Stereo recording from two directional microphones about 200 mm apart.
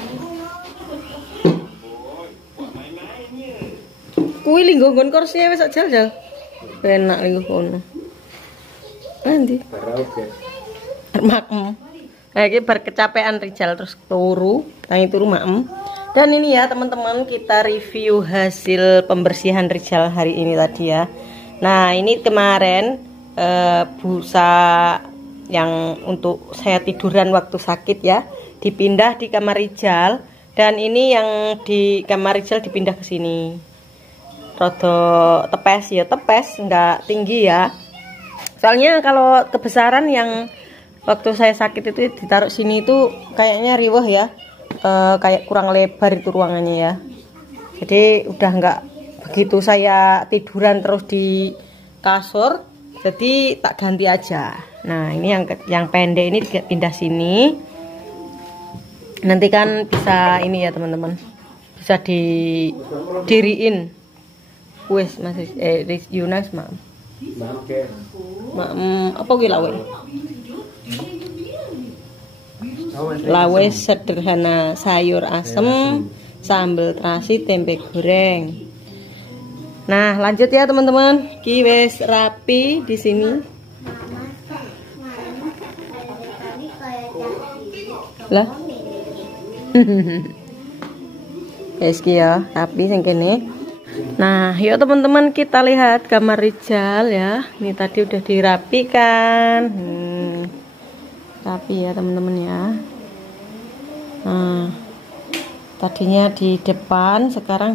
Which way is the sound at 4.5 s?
45° left (ahead or behind).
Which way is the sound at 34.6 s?
5° left (ahead or behind).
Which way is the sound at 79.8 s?
5° left (ahead or behind).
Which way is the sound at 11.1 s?
35° left (ahead or behind).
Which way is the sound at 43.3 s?
20° left (ahead or behind).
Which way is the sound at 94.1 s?
10° right (ahead or behind).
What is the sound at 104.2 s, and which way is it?
A woman's voice, 20° left (ahead or behind).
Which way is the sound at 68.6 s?
25° left (ahead or behind).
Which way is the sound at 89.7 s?
15° left (ahead or behind).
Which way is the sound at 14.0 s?
15° left (ahead or behind).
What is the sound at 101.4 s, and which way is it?
A woman's voice, 20° left (ahead or behind).